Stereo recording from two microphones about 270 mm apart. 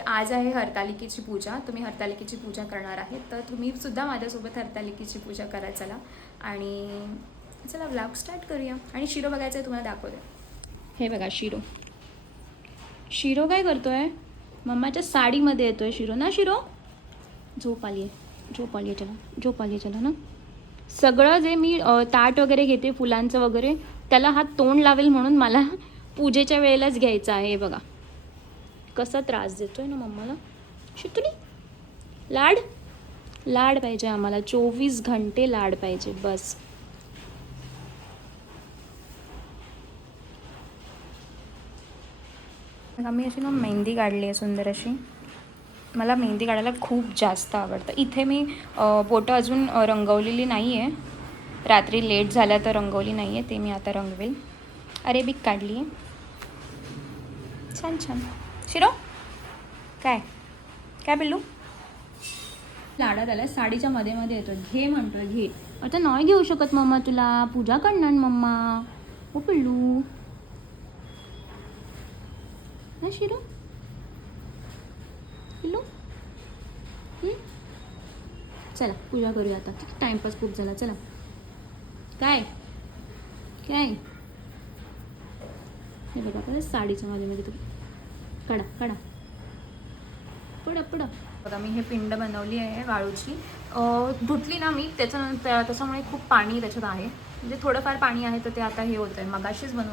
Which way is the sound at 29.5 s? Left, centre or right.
Centre.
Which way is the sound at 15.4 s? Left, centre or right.
Right.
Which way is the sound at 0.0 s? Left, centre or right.
Centre.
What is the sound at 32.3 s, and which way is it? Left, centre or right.
A woman's voice, centre.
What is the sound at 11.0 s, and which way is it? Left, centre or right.
A woman's voice, centre.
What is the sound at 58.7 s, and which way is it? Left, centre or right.
A woman's voice, centre.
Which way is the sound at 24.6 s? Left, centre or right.
Centre.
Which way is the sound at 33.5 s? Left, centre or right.
Right.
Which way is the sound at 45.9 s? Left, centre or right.
Centre.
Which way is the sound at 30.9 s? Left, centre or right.
Centre.